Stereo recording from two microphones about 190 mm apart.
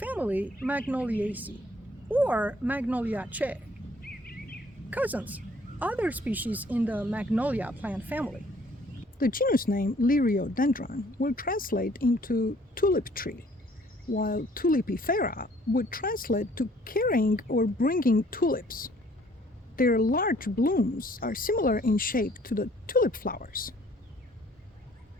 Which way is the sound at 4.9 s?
10° right (ahead or behind).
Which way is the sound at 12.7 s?
50° left (ahead or behind).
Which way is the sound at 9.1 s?
50° left (ahead or behind).